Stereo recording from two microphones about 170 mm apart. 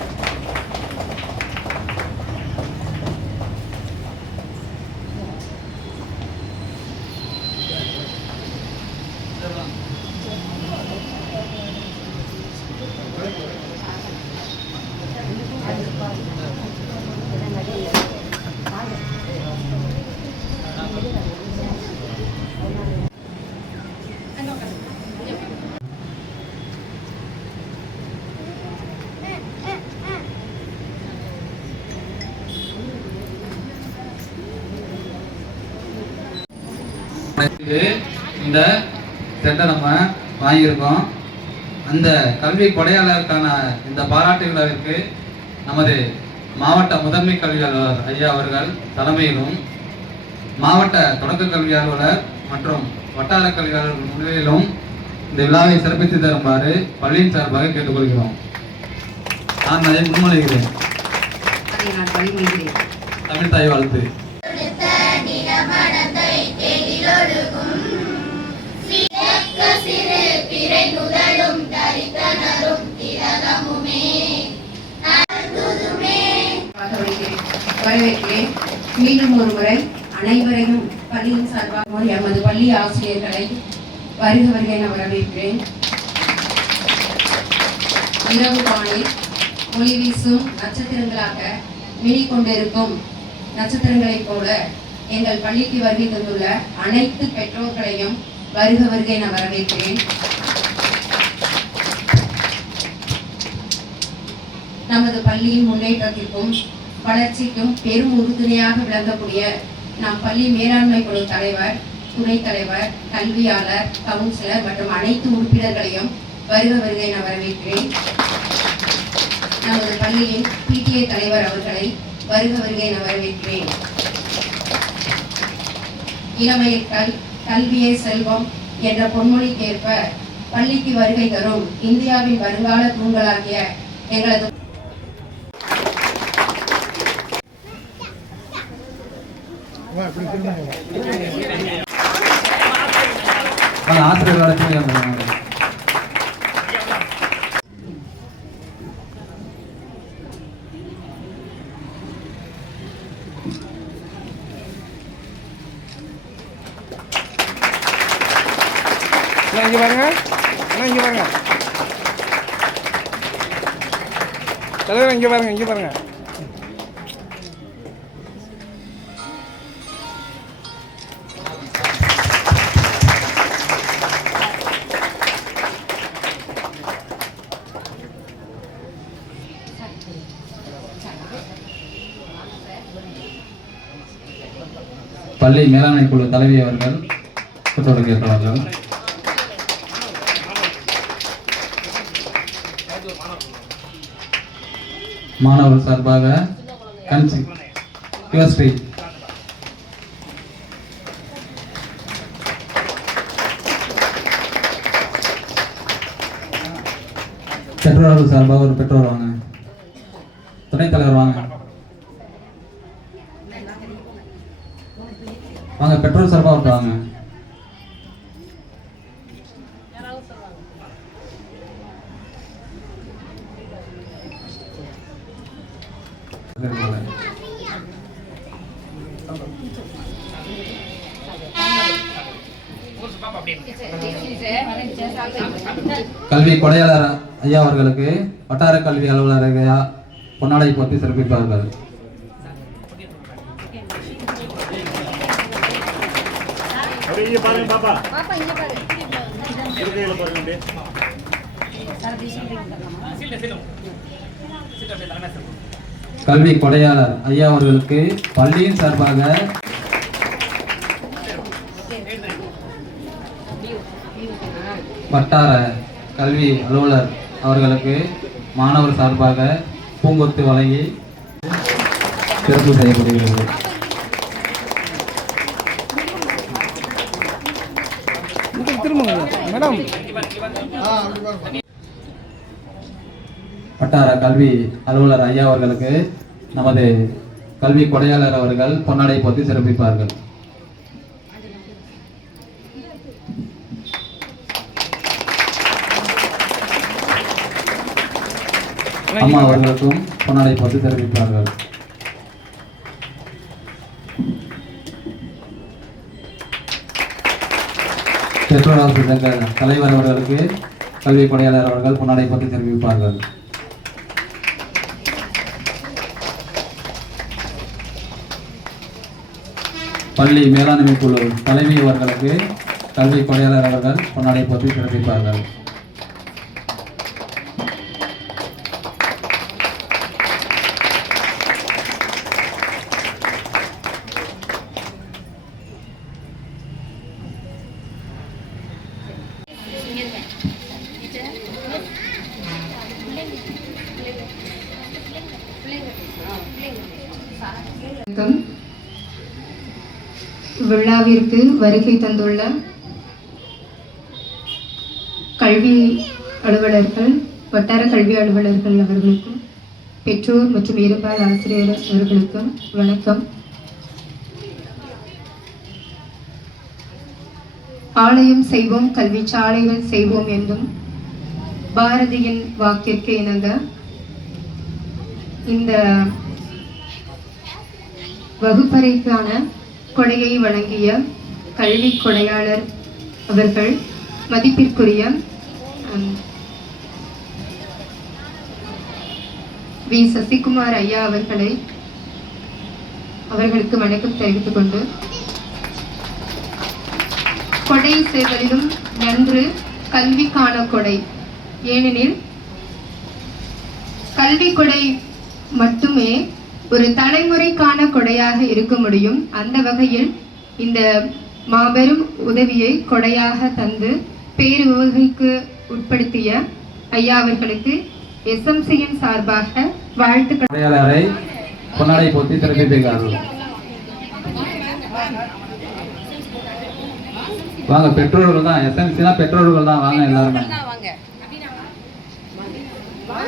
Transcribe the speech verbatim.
இந்த செட்டை நம்ம வாங்கியிருக்கோம். அந்த கல்வி கொடையாளருக்கான இந்த பாராட்டு விழாவிற்கு நமது மாவட்ட முதன்மை கல்வி அலுவலர் ஐயா அவர்கள் தலைமையிலும் மாவட்ட தொடக்க கல்வி அலுவலர் மற்றும் வட்டார கல்வி அலுவலர் முன்னிலையிலும் இந்த விழாவை சிறப்பித்து தருமாறு பள்ளியின் சார்பாக கேட்டுக்கொள்கிறோம். நான் அதை முன்மொழிகிறேன். தமிழ் தாய் வாழ்த்து. வரவேற்கிறேன். மீண்டும் ஒரு முறை அனைவரையும் பள்ளியின் சார்பாக எமது பள்ளி ஆசிரியர்களை வருக வருகை நான் வரவேற்கிறேன். இரவு வானில் ஒளி வீசும் நட்சத்திரங்களாக மினிக் கொண்டிருக்கும் நட்சத்திரங்களைப் போல எங்கள் பள்ளிக்கு வருகை தந்துள்ள அனைத்து பெற்றோர்களையும் வருக வருகை நான் வரவேற்கிறேன். நமது பள்ளியின் முன்னேற்றத்திற்கும் வளர்ச்சிக்கும் பெரும் உறுதுணையாக விளங்கக்கூடிய நம் பள்ளி மேலாண்மை குழு தலைவர், துணைத் தலைவர், கல்வியாளர், கவுன்சிலர் மற்றும் அனைத்து உறுப்பினர்களையும் வருக வருகை நான் வரவேற்கிறேன். நமது பள்ளியின் பிடிஏ தலைவர் அவர்களை வருக வருகை நான் வரவேற்கிறேன். இளமையில் கல் கல்வியே செல்வம் என்ற பொன்மொழிக்கேற்ப பள்ளிக்கு வருகை தரும் இந்தியாவின் வருங்கால தூண்களாகிய எங்களது இங்க வாங்க, இங்க வாங்க தலைவர், இங்க பாருங்க, இங்க பாருங்க. பள்ளி மேலாண்மை குழு தலைவி அவர்கள் கூட்டோடு கேட்கிறார்கள். மாணவர் சார்பாக கன்சி யுவஸ்ரீ பெற்றோர்கள் சார்பாக ஒரு பெற்றோர் வாங்க, துணைத் தலைவர் வாங்க வாங்க பெற்றோர் சார்பாக வாங்க. கல்வி கொடையாளர் ஐயா அவர்களுக்கு வட்டார கல்வி அலுவலர் ஐயா பொன்னாடை போற்றி சிறப்பிப்பார்கள். கல்வி கொடையாளர் ஐயா அவர்களுக்கு பள்ளியின் சார்பாக வட்டார கல்வி அலுவலர் அவர்களுக்கு மாணவர் சார்பாக பூங்கொத்து வழங்கி சிறப்பு செய்யப்படுகிறது. வட்டார கல்வி அலுவலர் ஐயா அவர்களுக்கு நமது கல்வி கொடையாளர் அவர்கள் பொன்னாடை போற்றி சிறப்பிப்பார்கள். அம்மா அவர்களுக்கும் பொன்னாடை போட்டு தெரிவிப்பார்கள். பெற்றோராசிரியர் சங்க தலைவர் அவர்களுக்கு கல்வி கொடையாளர் அவர்கள் பொன்னாடை போட்டு தெரிவிப்பார்கள். பள்ளி மேலாண்மை குழு தலைவி அவர்களுக்கு கல்வி கொடையாளர் அவர்கள் பொன்னாடை போட்டு சிறப்பிப்பார்கள். விழாவிற்கு வருகை தந்துள்ள கல்வி அலுவலர்கள், வட்டார கல்வி அலுவலர்கள் அவர்களுக்கும், பெற்றோர் மற்றும் இருபால் ஆசிரியர் அவர்களுக்கும் வணக்கம். ஆலயம் செய்வோம், கல்வி சாலைகள் செய்வோம் என்றும் பாரதியின் வாக்கிற்கு இணங்க இந்த வகுப்பறைக்கான கொடையை வழங்கிய கல்வி கொடையாளர் அவர்கள், மதிப்பிற்குரிய வி சசிகுமார் ஐயா அவர்களை அவர்களுக்கு வணக்கம் தெரிவித்துக் கொண்டு, கொடை சேவலிலும் நன்று கல்விக்கான கொடை, ஏனெனில் கல்வி கொடை மட்டுமே ஒரு தலைமுறைக்கான கொடையாக இருக்க முடியும். அந்த வகையில் இந்த மாபெரும் உதவியை கொடையாக தந்து பேரு வகைக்கு உட்படுத்திய ஐயா அவர்களுக்கு எஸ்எம்சியின் சார்பாக வாழ்த்துக்களை பொன்னாடை போற்றி சிறப்பிப்பார்கள். வாங்க, பெற்றோர்கள் தான், எஸ்எம்சினா பெற்றோர்கள் தான், வாங்க எல்லாருமே.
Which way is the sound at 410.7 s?
30° right (ahead or behind).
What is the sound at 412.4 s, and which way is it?
A woman's voice, 35° right (ahead or behind).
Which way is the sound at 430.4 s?
20° left (ahead or behind).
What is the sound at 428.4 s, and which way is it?
A woman's voice, 35° right (ahead or behind).